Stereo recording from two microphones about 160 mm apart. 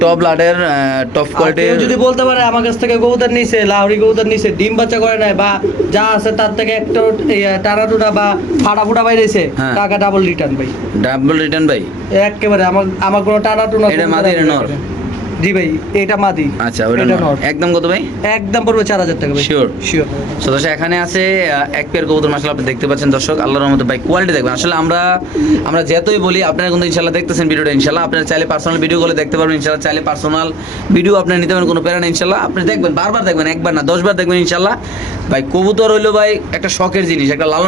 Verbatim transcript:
Top লাটের top কোয়ালিটির যদি বলতে পারে আমার কাছ থেকে কবুতর নিছে, লাহোরি কবুতর নিছে, ডিম বাচ্চা করে নাই বা যা আছে তার থেকে একটা টানাটুটা বা ফাটা ফুটা বাইরেছে, টাকা ডাবল রিটার্ন ভাই। ডাবল রিটার্ন ভাই একেবারে। আমার আমার কোনো টানাটুনা এটা মাদি নর। জি ভাই এটা মাদি। আচ্ছা ওটা নর। একদম কত ভাই? একদম পড়বে চার হাজার টাকা ভাই। Sure sure. সো দর্শক এখানে আছে এক পেয়ার কবুতর মাশাআল্লাহ আপনি দেখতে পাচ্ছেন দর্শক, আল্লাহর রহমতে ভাই কোয়ালিটি দেখবেন। আসলে আমরা আমরা যেতই বলি আপনারা কিন্তু ইনশাআল্লাহ দেখতেছেন ভিডিওটা, ইনশাআল্লাহ আপনারা চাইলে পার্সোনাল ভিডিও গুলো দেখতে পারবেন, ইনশাআল্লাহ চাইলে পার্সোনাল ভিডিও আপনারা নিতে পারবেন, কোনো প্যারা নেই ইনশাআল্লাহ। আপনি দেখবেন বারবার দেখবেন, একবার না দশ বার দেখবেন ইনশাআল্লাহ। ভাই কবুতর হইলো ভাই একটা শখের জিনিস, একটা লালন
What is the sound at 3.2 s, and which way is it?
A man's voice, 20° left (ahead or behind).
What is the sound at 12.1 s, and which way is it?
A man's voice, 60° left (ahead or behind).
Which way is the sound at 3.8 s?
45° left (ahead or behind).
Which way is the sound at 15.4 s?
60° left (ahead or behind).